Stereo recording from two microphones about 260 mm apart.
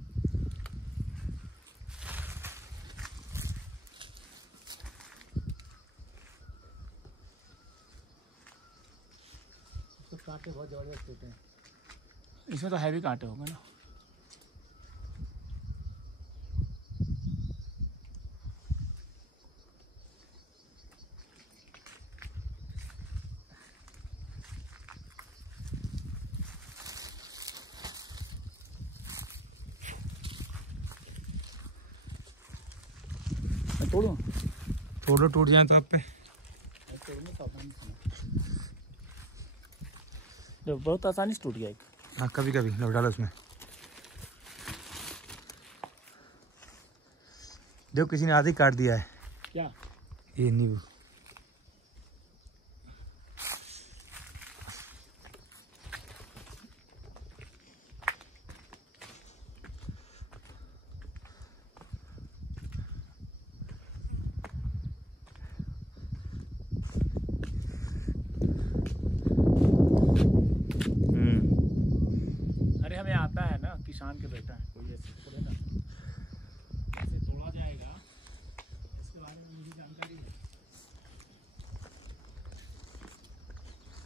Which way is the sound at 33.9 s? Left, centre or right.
Centre.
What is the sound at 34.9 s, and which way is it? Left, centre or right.
Speech, centre.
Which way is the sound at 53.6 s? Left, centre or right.
Right.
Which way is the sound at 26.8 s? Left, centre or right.
Centre.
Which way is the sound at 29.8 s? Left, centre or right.
Right.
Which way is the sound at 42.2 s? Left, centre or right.
Centre.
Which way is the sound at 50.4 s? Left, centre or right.
Centre.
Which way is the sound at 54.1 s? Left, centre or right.
Centre.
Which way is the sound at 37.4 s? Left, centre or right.
Centre.